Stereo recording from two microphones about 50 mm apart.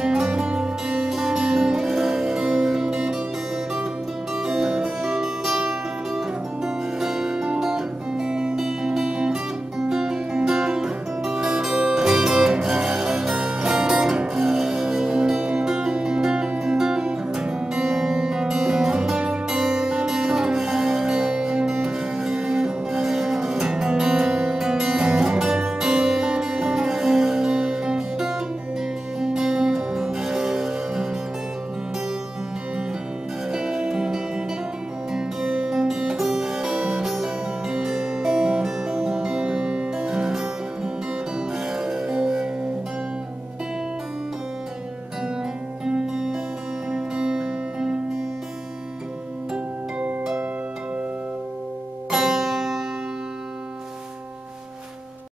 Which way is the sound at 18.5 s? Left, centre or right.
Centre.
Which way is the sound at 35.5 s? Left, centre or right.
Centre.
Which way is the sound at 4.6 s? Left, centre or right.
Centre.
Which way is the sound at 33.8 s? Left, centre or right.
Centre.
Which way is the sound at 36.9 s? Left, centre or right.
Centre.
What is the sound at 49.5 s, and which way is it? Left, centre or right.
Music, centre.